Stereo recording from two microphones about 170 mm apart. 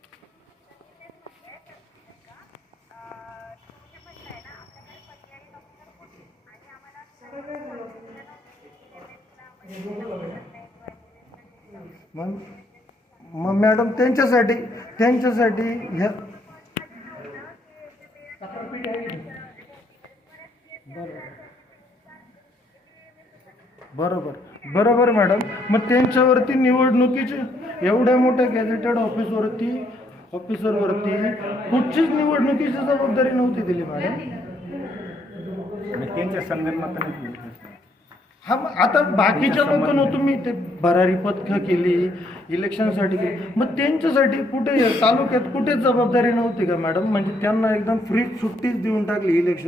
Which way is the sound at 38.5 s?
Centre (ahead or behind).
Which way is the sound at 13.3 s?
20° left (ahead or behind).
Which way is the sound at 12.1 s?
20° left (ahead or behind).